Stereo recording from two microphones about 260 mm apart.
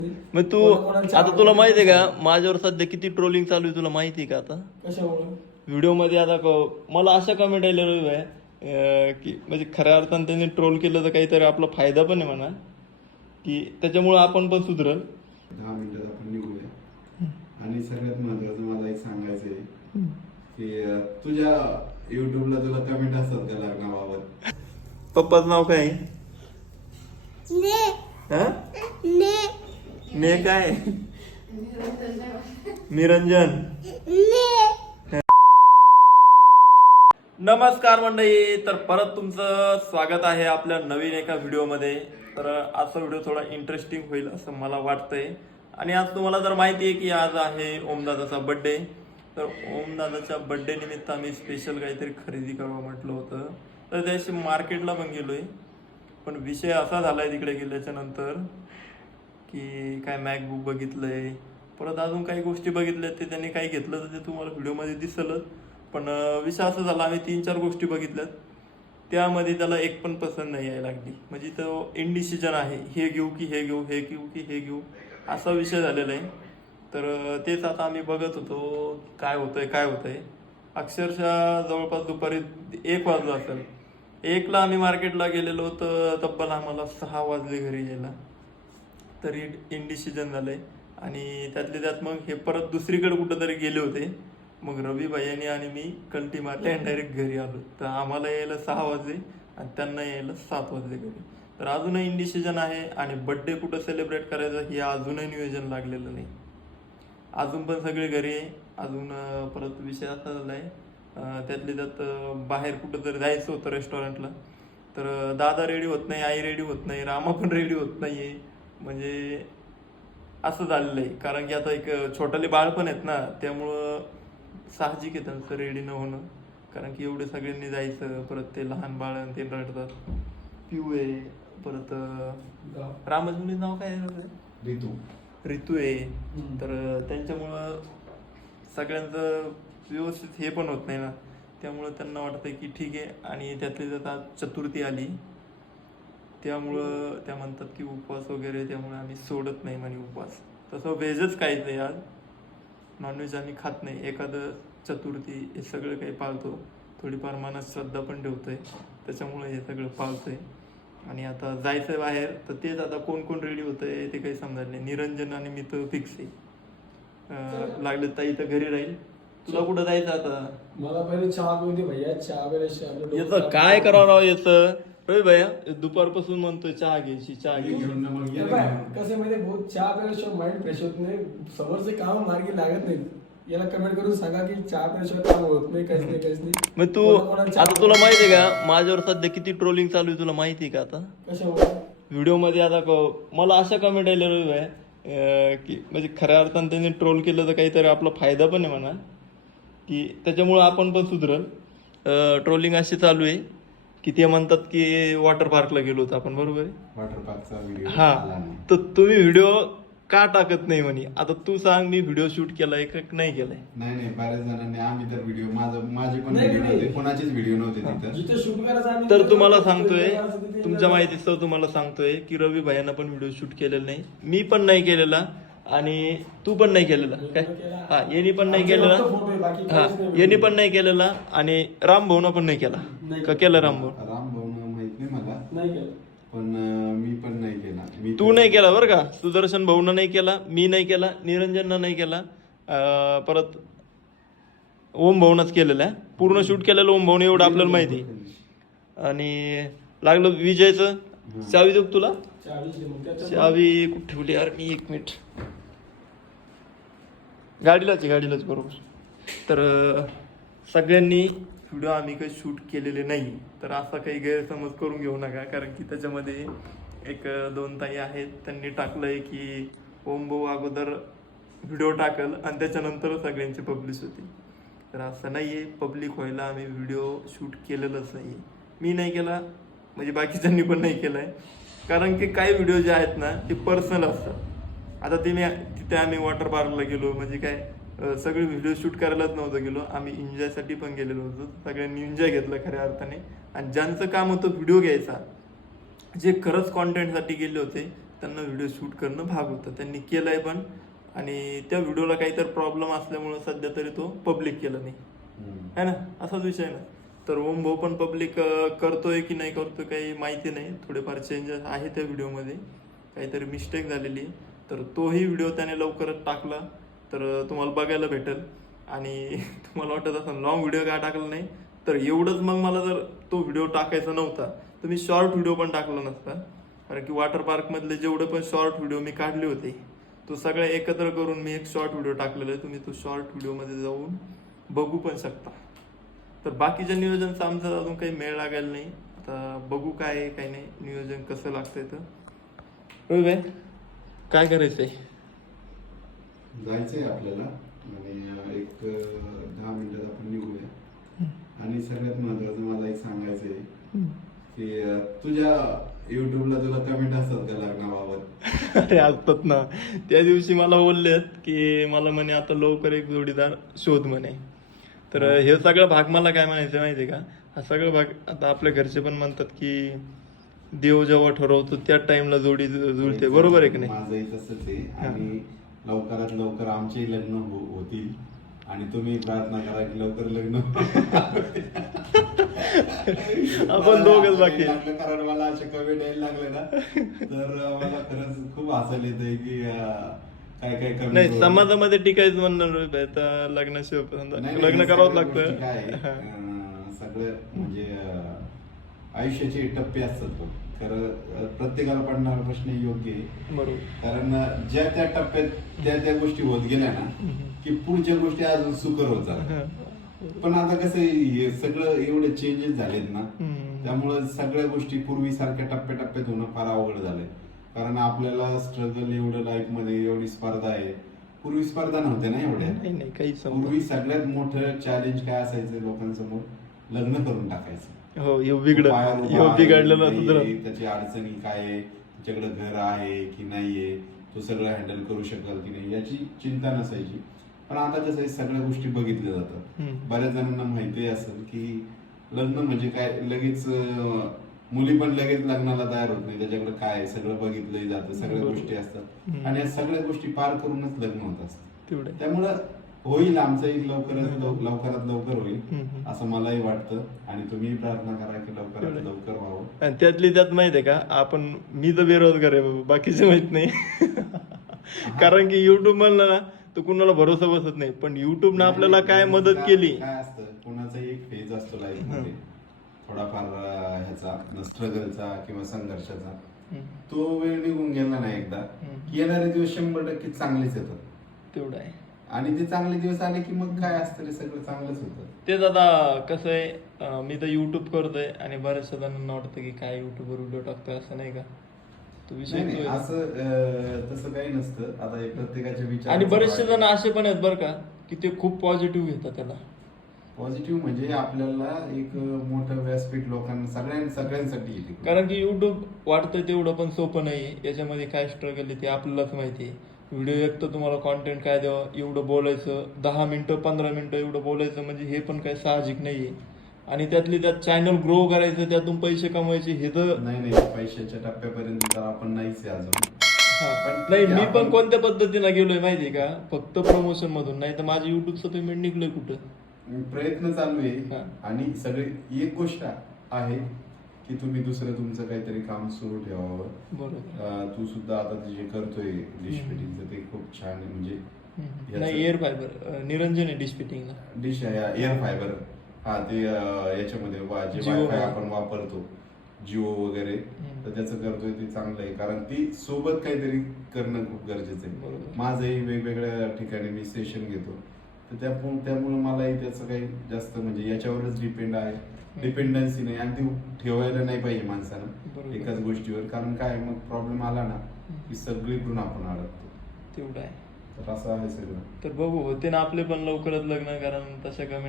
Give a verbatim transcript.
मग तू आता तुला माहितीये का माझ्यावर सध्या किती ट्रोलिंग चालू आहे तुला माहितीये का आता व्हिडिओ मध्ये? आता मला असं कमेंट आलेलं आहे की म्हणजे खऱ्या अर्थानं त्यांनी ट्रोल केलं तर काहीतरी आपला फायदा पण आहे म्हणा, की त्याच्यामुळे आपण पण सुधरल. दहा मिनिटात आपण निघूया. आणि सगळ्यात महत्वाचं मला एक सांगायचं आहे की तुझ्या युट्यूबला तुला कमेंट असतात त्या लग्नाबाबत. पप्पाचं नाव काय? ने काय? निरंजन. नमस्कार मंडळी, तर परत तुमचं स्वागत आहे आपल्या नवीन एका व्हिडिओमध्ये. तर आजचा व्हिडिओ थोडा इंटरेस्टिंग होईल असं मला वाटतंय. आणि आज तुम्हाला जर माहिती आहे की आज आहे ओमदादाचा बड्डे, तर ओमदादाच्या बड्डे निमित्त आम्ही स्पेशल काहीतरी खरेदी करावं म्हटलं होतं. तर त्याशी मार्केटला पण गेलोय, पण विषय असा झालाय तिकडे गेल्याच्या नंतर की काय मॅकबुक बघितलंय, परत अजून काही गोष्टी बघितल्या. ते त्यांनी काय घेतलं तर ते तुम्हाला व्हिडिओमध्ये दिसलंच. पण विषय असं झाला, आम्ही तीन चार गोष्टी बघितल्यात, त्यामध्ये त्याला एक पण पसंत नाही यायला लागली. म्हणजे तो इनडिसिजन आहे, हे घेऊ की हे घेऊ, हे घेऊ की हे घेऊ, असा विषय झालेला आहे. तर तेच आता आम्ही बघत होतो काय होतंय काय होतंय. अक्षरशः जवळपास दुपारी एक वाजला असेल. एकला आम्ही मार्केटला गेलेलो तर तब्बल आम्हाला सहा वाजले घरी यायला, तरी इनडिसिजन झालंय. आणि त्यातले त्यात मग हे परत दुसरीकडे कुठंतरी गेले होते. मग रवी भाईयांनी आणि मी कल्टी मारले आणि डायरेक्ट घरी आलो. तर आम्हाला यायला सहा वाजले आणि त्यांना यायला सात वाजले घरी. तर अजूनही इनडिसिजन आहे. आणि बड्डे कुठं सेलिब्रेट करायचं हे अजूनही नियोजन लागलेलं नाही. अजून पण सगळे घरी आहे. अजून परत विषय असा झाला आहे, त्यातले त्यात बाहेर कुठं तरी जायचं होतं रेस्टॉरंटला. तर दादा रेडी होत नाही, आई रेडी होत नाही, रामा पण रेडी होत नाही आहे. म्हणजे असं झालेलं आहे, कारण की आता एक छोटाले बाळ पण आहेत ना, त्यामुळं साहजिक आहे त्यांचं रेडी न होणं. कारण की एवढे सगळ्यांनी जायचं, परत ते लहान बाळ ते रडतात. पिऊ आहे, परत रामाचं नाव काय आहे? रितू. रितू आहे. तर त्यांच्यामुळं सगळ्यांचं व्यवस्थित हे पण होत नाही ना, त्यामुळं त्यांना वाटतं की ठीक आहे. आणि त्यातली त्यात आज चतुर्थी आली, त्यामुळं त्या म्हणतात की उपवास वगैरे, त्यामुळे आम्ही सोडत नाही म्हणे उपवास. तसं व्हेजच खायचं आहे आज, नॉनव्हेज आम्ही खात नाही. एखादं चतुर्थी हे सगळं काही पाळतो, थोडीफार मनात श्रद्धा पण ठेवतोय, त्याच्यामुळे हे सगळं पाळतोय. आणि आता जायचंय बाहेर, तर तेच आता कोण कोण रेडी होतंय ते काही समजायला नाही. निरंजन आणि मी तर फिक्स आहे. लागले ताई तर घरी राहील. तुला कुठं जायचं आता? मला पहिले चहा पिऊ भैया, चहा याचं काय करावं राव याचं? रवी भैया दुपारपासून म्हणतोय चहा घ्यायची चहा घ्यायची. कसं माहिती भाऊ, चहा प्यायल्याशिवाय माइंड फ्रेश होत नाही, समोरचे काम मार्गी लागत नाही. याला कमेंट करून सांगा की चहा प्यायल्याशिवाय काम होत नाही, काहीच नाही काहीच नाही. मग तू आता तुला माहितीये का माझ्यावर सध्या किती ट्रोलिंग चालू आहे तुला माहितीये का? आता कशामुळे व्हिडिओ मध्ये आता मला असं कमेंट आले रवी भैया की म्हणजे खऱ्या अर्थानं त्यांनी ट्रोल केलं तर काहीतरी आपला फायदा पण आहे म्हणा, की त्याच्यामुळे आपण पण सुधरल. ट्रोलिंग अशी चालू आहे की ते म्हणतात की वॉटर पार्कला गेलो होतो आपण, बरोबर आहे? वॉटर पार्कचा व्हिडिओ हा, तर तुम्ही व्हिडिओ का टाकत नाही म्हणे. आता तू सांग, मी व्हिडिओ शूट केलाय का नाही केलाय? नाही नाही, बऱ्याच जणांनी आम्ही तर व्हिडिओ माझं माझे पण व्हिडिओ नव्हते, कोणाचेच व्हिडिओ नव्हते तिथं. तर तुम्हाला सांगतोय, तुमच्या माहितीचं तुम्हाला सांगतोय की रवी भाईंना पण व्हिडिओ शूट केलेला नाही, मी पण नाही केलेला आणि तू पण नाही केलेला काय? हा, यांनी पण नाही केलेला. हा, यांनी पण नाही केलेला आणि राम भाऊन पण नाही केला का? केलं राम भाऊ? राम भाऊ माहित नाही मला, पण मी पण नाही केला. तू नाही केला बरं का? सुदर्शन भाऊन नाही केला, मी नाही केला, निरंजन नाही केला, परत ओम भाऊनच केलेला आहे. पूर्ण शूट केलेलं ओम भाऊन, एवढं आपल्याला माहिती. आणि लागलं विजयचं. चावी देऊ तुला? चावी कुठे ठेवली यार मी? एक मिनिट. गाडीलाच गाडीलाच बरोबर. तर सगळ्यांनी व्हिडिओ आम्ही काही शूट केलेले नाही, तर असा काही गैरसमज करून घेऊ नका. कारण की त्याच्यामध्ये एक दोन ताई आहेत, त्यांनी टाकलंय की ओम भाऊ अगोदर व्हिडिओ टाकल आणि त्याच्यानंतर सगळ्यांची पब्लिश होती. तर असं नाही आहे, पब्लिक व्हायला आम्ही व्हिडिओ शूट केलेलंच नाही. मी नाही केला, म्हणजे बाकीच्यांनी पण नाही केलं आहे. कारण की काही व्हिडिओ जे आहेत ना ते पर्सनल असतात. आता ते मी तिथे आम्ही वॉटर पार्कला गेलो, म्हणजे काय सगळे व्हिडिओ शूट करायलाच नव्हतं गेलो, आम्ही एन्जॉयसाठी पण गेलेलो होतो. सगळ्यांनी एन्जॉय घेतलं खऱ्या अर्थाने. आणि ज्यांचं काम होतं व्हिडिओ घ्यायचा जे खरंच कॉन्टेंटसाठी गेले होते त्यांना व्हिडिओ शूट करणं भाग होतं. त्यांनी केलंय पण, आणि त्या व्हिडिओला काहीतरी प्रॉब्लेम असल्यामुळे सध्या तरी तो पब्लिक केला नाही है ना, असाच विषय ना. तर ओम भाऊ पण पब्लिक करतोय की नाही करतोय काही माहिती नाही. थोडेफार चेंजेस आहे त्या व्हिडिओमध्ये, काहीतरी मिस्टेक झालेली, तर तोही व्हिडिओ त्याने लवकरच टाकला तर तुम्हाला बघायला भेटेल. आणि तुम्हाला वाटत असं लॉंग व्हिडिओ का टाकला नाही, तर एवढंच मग मला जर तो व्हिडिओ टाकायचा नव्हता तर मी शॉर्ट व्हिडिओ पण टाकला नसता. कारण की वॉटर पार्कमधले जेवढे पण शॉर्ट व्हिडिओ मी काढले होते तो सगळे एकत्र करून मी एक शॉर्ट व्हिडिओ टाकलेला आहे. तुम्ही तो शॉर्ट व्हिडिओमध्ये जाऊन बघू पण शकता. तर बाकीच्या नियोजनचा आमचा अजून काही मेळ लागायला नाही. आता बघू काय आहे काही नाही, नियोजन कसं लागतंय. तर होय बाय काय करायचंय, जायचंय आपल्याला आणि एक दहा मिनिटात आपण निघूया. आणि सगळ्यात महत्वाचं मला एक सांगायचंय की तुझ्या युट्यूबला तुला कमेंट असतात का लग्नाबाबत? अरे असतात ना. त्या दिवशी मला बोललेत की मला म्हणे आता लवकर एक जोडीदार शोध म्हणे. तर हे सगळं भाग मला काय म्हणायचं माहितीये का, हा सगळं भाग आता आपल्या घरचे पण म्हणतात की देव जेव्हा ठरवतो त्या टाइमला जोडी जुळते, बरोबर आहे की नाही? माझंही तसंच आहे. आणि लवकरात लवकर आमचे लग्न होतील आणि तुम्ही प्रार्थना करा की लवकर लग्न. आपण दोघच बाकी. कारण मला असे कमेंट यायला लागले ना तर मला खरंच खूप हसायला येतंय की काय काय कमेंट. नाही समाजामध्ये टिकायचं म्हणणार तर लग्नाशिवाय लग्न करावंच लागतं. सगळं म्हणजे आयुष्याचे टप्पे असतात. खरं प्रत्येकाला पडणारा प्रश्न योग्य आहे, बरोबर. कारण ज्या त्या टप्प्यात त्या त्या गोष्टी होत गेल्या ना की पुढच्या गोष्टी अजून सुकर होत जातात. पण आता कसं हे सगळं एवढे चेंजेस झालेत ना, त्यामुळे सगळ्या गोष्टी पूर्वीसारख्या टप्प्याटप्प्यात होणं फार अवघड झालंय. कारण आपल्याला स्ट्रगल एवढं लाईफ मध्ये, एवढी स्पर्धा आहे. पूर्वी स्पर्धा नव्हत्या ना एवढ्या. पूर्वी सगळ्यात मोठं चॅलेंज काय असायचं लोकांसमोर, लग्न करून टाकायचं. हो त्याची अडचणी काय, त्याच्याकडे घर आहे की नाहीये, तो सगळं हँडल करू शकाल की नाही याची चिंता नसायची. पण आता कसं आहे सगळ्या गोष्टी बघितल्या जातात. बऱ्याच जणांना माहिती असेल की लग्न म्हणजे काय, लगेच मुली पण लगेच लग्नाला तयार होत नाही. त्याच्याकडे काय सगळं बघितलं जातं, सगळ्या गोष्टी असतात आणि या सगळ्या गोष्टी पार करूनच लग्न होत असतात. त्यामुळं होईल आमचं एक लवकरात लवकरात लवकर होईल असं मलाही वाटतं. आणि तुम्ही प्रार्थना करा की लवकरात लवकर व्हावं. आणि त्यातली त्यात माहित आहे का, आपण मी तर बेरोजगार आहे, बाकीचे माहित नाही. कारण की युट्यूब म्हणलं ना तर कुणाला भरोसा बसत नाही. पण युट्यूब ने आपल्याला काय मदत केली, काय असतं कोणाचा एक फेज असतो लाईफ मध्ये थोडाफार ह्याचा स्ट्रगलचा किंवा संघर्षाचा, तो वेळ निघून गेला ना एकदा, येणारे दिवस शंभर टक्के चांगलेच येतात. तेवढं आहे. आणि ते चांगले दिवस आले की मग काय असतं रे, सगळं चांगलंच होतं. तेच आता कसं आहे, मी तर युट्यूब करतोय आणि बऱ्याचशा जणांना वाटतं की काय युट्यूबवर व्हिडिओ टाकतोय, असं नाही का? तो विषय असं तसं काही नसतं. आता प्रत्येकाचे विचार. आणि बरेचसे जण असे पण आहेत बरं का की ते खूप पॉझिटिव्ह घेतात त्याला. पॉझिटिव्ह म्हणजे आपल्याला एक मोठं व्यासपीठ लोकांना सगळ्यां सगळ्यांसाठी येते. कारण की युट्यूब वाटतं तेवढं पण सोपं नाही. याच्यामध्ये काय स्ट्रगल आहे ते आपल्यालाच माहिती आहे. व्हिडिओ एक तर तुम्हाला कॉन्टेंट काय द्यावं, एवढं बोलायचं, दहा मिनिटं पंधरा मिनिटं एवढं बोलायचं म्हणजे हे पण काय साहजिक नाहीये. आणि त्यातली त्यात चॅनल ग्रो करायचं, त्यातून पैसे कमवायचे, हे तर नाही नाही पैशाच्या टप्प्यापर्यंत तर आपण नाहीच अजून. नाही मी पण कोणत्या पद्धतीने गेलोय माहितीये का, फक्त प्रमोशन मधून. नाही तर माझं युट्यूबचं पेमेंट निघलंय कुठं. प्रयत्न चालू आहे. आणि सगळे एक गोष्ट आहे की तुम्ही दुसरं तुमचं काहीतरी काम सुरू ठेवावं. बरोबर. तू सुद्धा आता जे करतोय डिश फिटिंगचं ते खूप छान आहे. म्हणजे नाही एअर फायबर निरंजन आहे डिश फिटिंगला. डिश एअर फायबर हा ते याच्यामध्ये जे वायफाय आपण वापरतो जिओ वगैरे, तर त्याचं करतोय ते चांगलं आहे. कारण ती सोबत काहीतरी करणं खूप गरजेचं आहे. माझंही वेगवेगळ्या ठिकाणी मी सेशन घेतो, तर त्यामुळे मलाही त्याचं काही जास्त म्हणजे याच्यावरच डिपेंड आहे, डिपेंडन्सी नाही. आणि ती ठेवायला नाही पाहिजे माणसानं एकाच गोष्टीवर. कारण काय मग प्रॉब्लेम आला ना की सगळीकडून आपण अडकतो. तेवढं आहे. तर असं आहे सगळं. तर बघू होते ना आपले पण लवकरच लग्न, कारण तशा कमी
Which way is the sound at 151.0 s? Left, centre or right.
Centre.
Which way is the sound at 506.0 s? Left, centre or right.
Centre.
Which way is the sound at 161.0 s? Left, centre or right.
Centre.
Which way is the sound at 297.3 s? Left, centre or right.
Centre.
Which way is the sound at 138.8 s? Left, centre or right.
Centre.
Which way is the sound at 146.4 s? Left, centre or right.
Centre.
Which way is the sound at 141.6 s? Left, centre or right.
Centre.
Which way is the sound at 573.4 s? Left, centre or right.
Left.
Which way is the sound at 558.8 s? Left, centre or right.
Centre.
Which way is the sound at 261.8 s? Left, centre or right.
Centre.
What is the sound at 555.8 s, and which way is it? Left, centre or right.
A man's voice, centre.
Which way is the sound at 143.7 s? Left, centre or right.
Centre.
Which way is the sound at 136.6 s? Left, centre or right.
Centre.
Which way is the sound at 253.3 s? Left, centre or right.
Centre.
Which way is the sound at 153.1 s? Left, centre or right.
Centre.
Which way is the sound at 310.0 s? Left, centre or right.
Centre.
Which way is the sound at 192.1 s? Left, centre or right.
Centre.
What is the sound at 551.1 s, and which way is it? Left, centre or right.
A man's voice, centre.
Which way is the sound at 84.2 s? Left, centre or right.
Centre.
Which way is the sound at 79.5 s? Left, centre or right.
Centre.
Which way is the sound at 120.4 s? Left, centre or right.
Centre.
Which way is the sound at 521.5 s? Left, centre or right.
Centre.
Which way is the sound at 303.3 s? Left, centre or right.
Centre.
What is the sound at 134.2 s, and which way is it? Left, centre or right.
Speech, centre.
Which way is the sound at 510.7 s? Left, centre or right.
Centre.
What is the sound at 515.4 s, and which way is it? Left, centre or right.
A man's voice, centre.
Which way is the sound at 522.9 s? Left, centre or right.
Centre.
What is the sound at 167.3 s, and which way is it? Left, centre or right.
A man's voice, centre.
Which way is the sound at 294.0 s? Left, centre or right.
Centre.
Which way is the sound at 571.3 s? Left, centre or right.
Centre.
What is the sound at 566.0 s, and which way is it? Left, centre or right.
A man's voice, centre.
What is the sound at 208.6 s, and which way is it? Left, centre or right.
A man's voice, centre.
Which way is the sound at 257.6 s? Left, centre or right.
Centre.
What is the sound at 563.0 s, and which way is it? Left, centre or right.
A man's voice, centre.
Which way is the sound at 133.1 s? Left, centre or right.
Centre.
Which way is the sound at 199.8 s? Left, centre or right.
Centre.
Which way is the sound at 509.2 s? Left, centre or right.
Centre.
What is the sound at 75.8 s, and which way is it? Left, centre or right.
A man's voice, centre.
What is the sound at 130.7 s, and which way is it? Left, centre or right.
Speech, centre.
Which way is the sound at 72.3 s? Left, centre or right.
Centre.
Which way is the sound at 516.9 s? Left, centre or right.
Left.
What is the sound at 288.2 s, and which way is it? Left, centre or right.
A man's voice, centre.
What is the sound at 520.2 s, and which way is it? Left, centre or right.
Music, centre.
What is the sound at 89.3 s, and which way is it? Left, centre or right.
A man's voice, centre.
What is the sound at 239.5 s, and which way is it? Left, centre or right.
A man's voice, centre.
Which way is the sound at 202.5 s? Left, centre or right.
Centre.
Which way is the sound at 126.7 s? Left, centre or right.
Centre.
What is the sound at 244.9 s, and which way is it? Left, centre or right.
A man's voice, centre.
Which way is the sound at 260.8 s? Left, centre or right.
Centre.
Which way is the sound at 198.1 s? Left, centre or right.
Centre.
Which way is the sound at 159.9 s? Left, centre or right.
Centre.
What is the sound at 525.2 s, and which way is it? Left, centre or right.
A man's voice, left.